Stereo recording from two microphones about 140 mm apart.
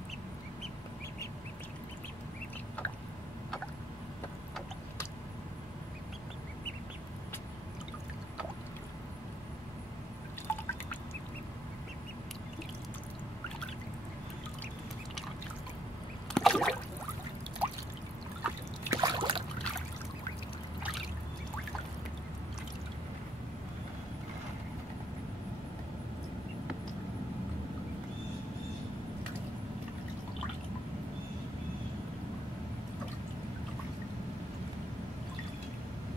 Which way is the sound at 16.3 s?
5° left (ahead or behind).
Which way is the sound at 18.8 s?
20° right (ahead or behind).